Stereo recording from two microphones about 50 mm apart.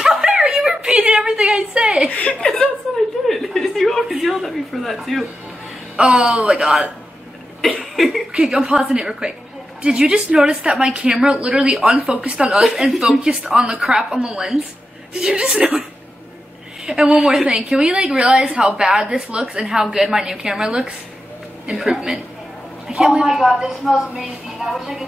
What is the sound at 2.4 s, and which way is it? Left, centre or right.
A woman's voice, centre.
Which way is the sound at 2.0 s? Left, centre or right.
Left.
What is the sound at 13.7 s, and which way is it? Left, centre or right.
A woman's voice, centre.